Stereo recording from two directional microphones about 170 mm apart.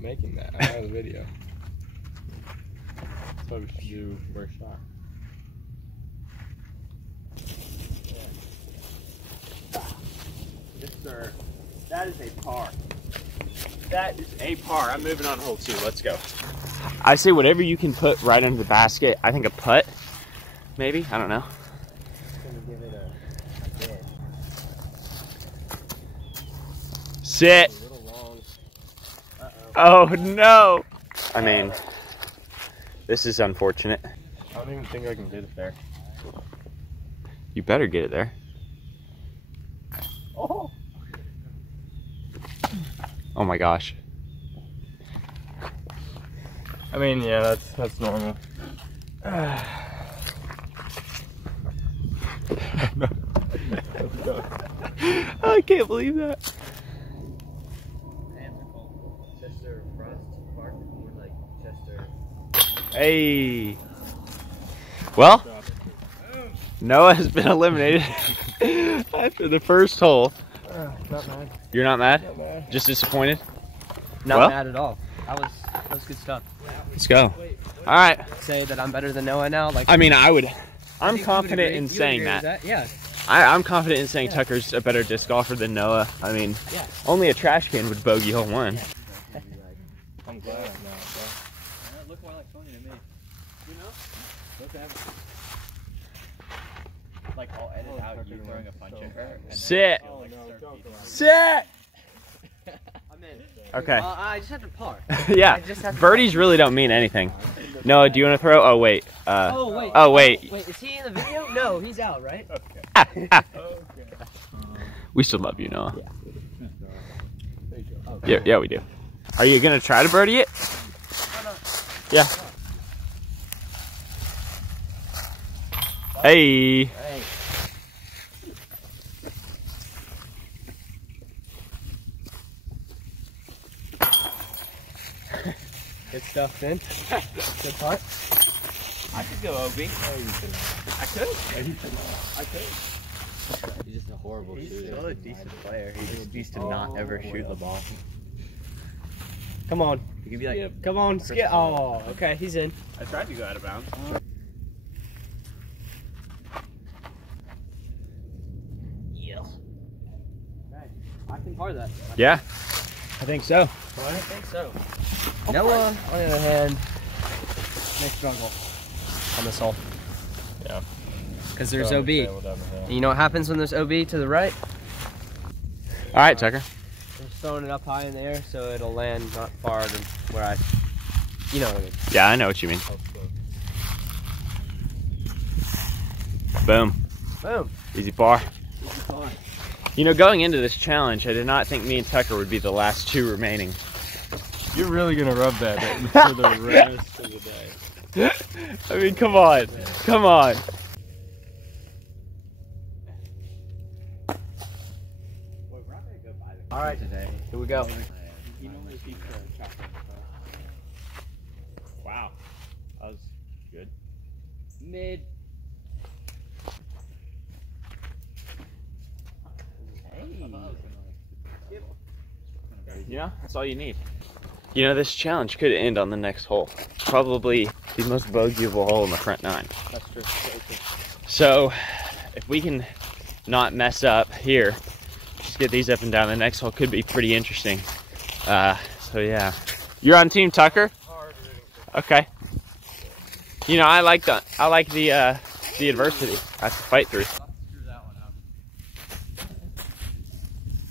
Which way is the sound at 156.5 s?
Centre (ahead or behind).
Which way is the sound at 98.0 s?
45° right (ahead or behind).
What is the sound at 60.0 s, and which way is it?
Vehicle, 65° right (ahead or behind).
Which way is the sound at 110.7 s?
Centre (ahead or behind).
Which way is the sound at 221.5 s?
70° right (ahead or behind).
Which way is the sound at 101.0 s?
20° left (ahead or behind).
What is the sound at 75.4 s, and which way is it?
Speech, 15° right (ahead or behind).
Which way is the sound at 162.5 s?
20° left (ahead or behind).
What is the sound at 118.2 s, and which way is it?
Speech, 5° left (ahead or behind).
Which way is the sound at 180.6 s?
5° left (ahead or behind).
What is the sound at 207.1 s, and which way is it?
Speech, 55° right (ahead or behind).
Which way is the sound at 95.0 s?
10° left (ahead or behind).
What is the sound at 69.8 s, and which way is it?
Speech, 5° left (ahead or behind).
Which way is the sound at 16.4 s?
15° right (ahead or behind).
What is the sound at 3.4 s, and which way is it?
Speech, 65° left (ahead or behind).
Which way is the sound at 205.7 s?
55° right (ahead or behind).